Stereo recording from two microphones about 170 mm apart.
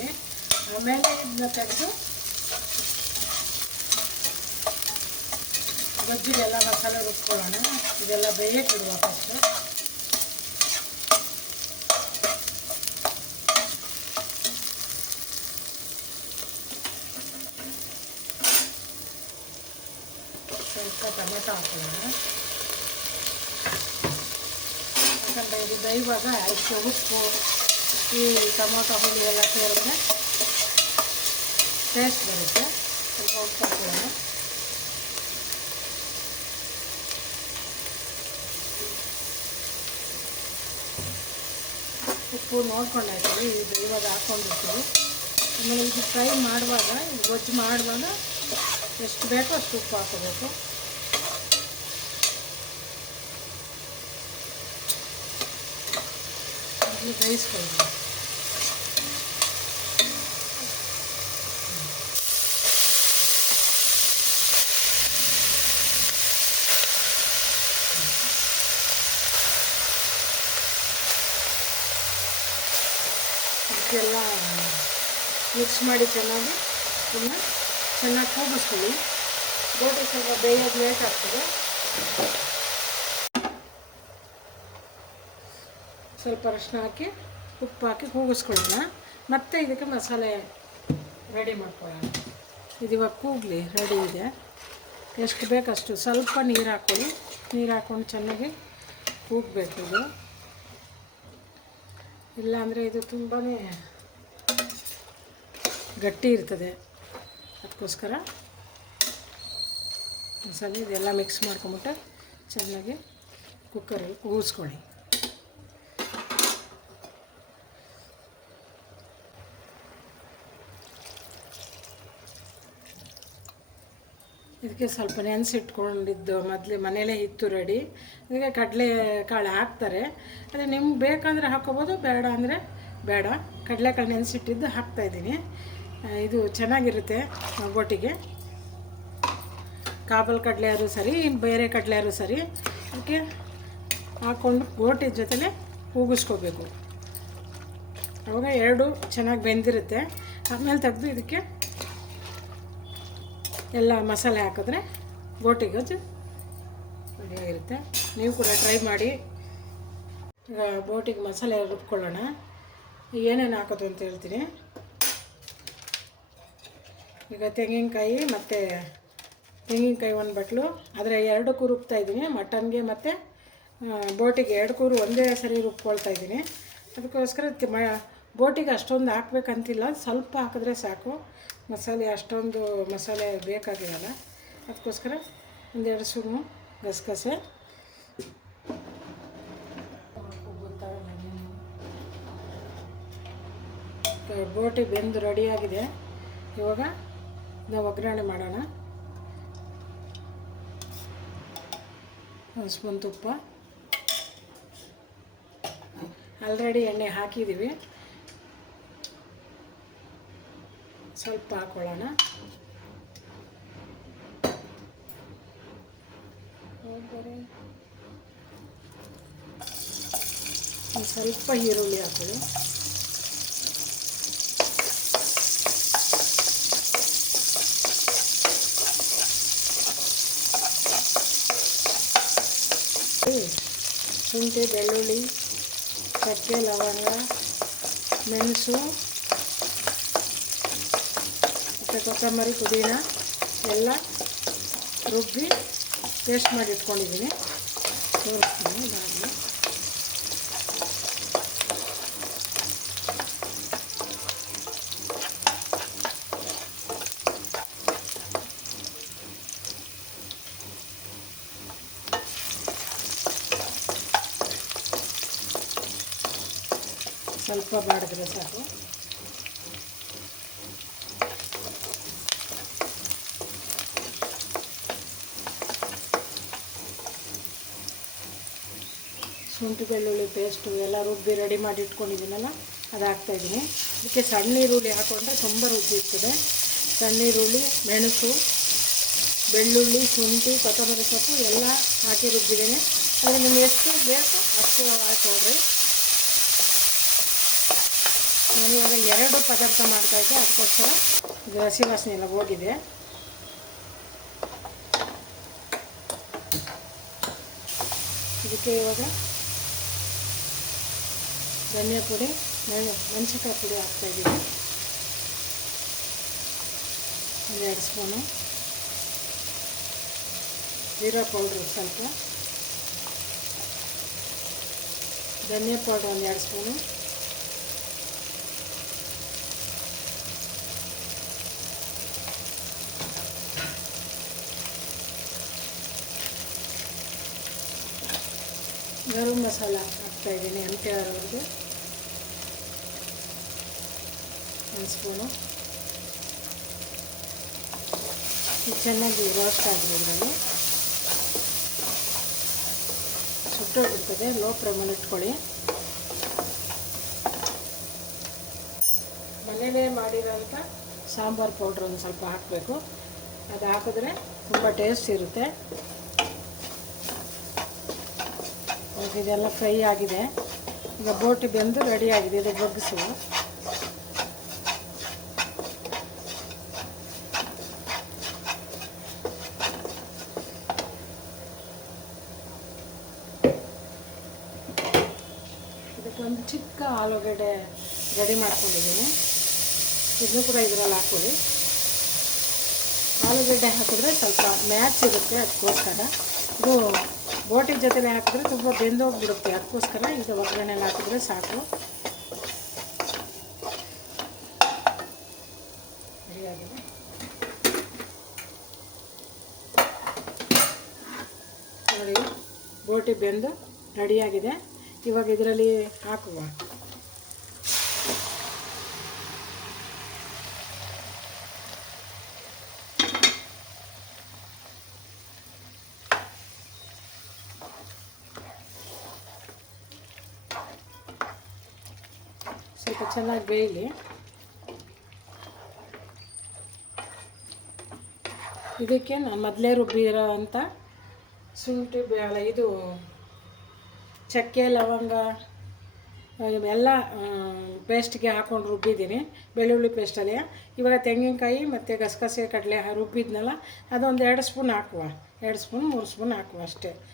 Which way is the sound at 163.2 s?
55° left (ahead or behind).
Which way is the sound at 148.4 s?
55° left (ahead or behind).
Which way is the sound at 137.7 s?
60° left (ahead or behind).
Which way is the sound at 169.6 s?
45° left (ahead or behind).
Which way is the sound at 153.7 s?
55° left (ahead or behind).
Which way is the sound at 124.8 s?
55° left (ahead or behind).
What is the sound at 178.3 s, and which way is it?
Speech, 40° left (ahead or behind).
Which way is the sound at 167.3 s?
50° left (ahead or behind).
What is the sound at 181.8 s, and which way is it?
Speech, 55° left (ahead or behind).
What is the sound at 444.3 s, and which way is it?
A woman's voice, 45° left (ahead or behind).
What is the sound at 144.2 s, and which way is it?
Speech, 50° left (ahead or behind).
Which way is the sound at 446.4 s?
45° left (ahead or behind).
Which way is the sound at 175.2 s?
45° left (ahead or behind).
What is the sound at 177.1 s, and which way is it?
Speech, 55° left (ahead or behind).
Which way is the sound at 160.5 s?
50° left (ahead or behind).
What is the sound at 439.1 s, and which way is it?
Speech, 35° left (ahead or behind).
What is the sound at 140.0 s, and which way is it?
Speech, 70° left (ahead or behind).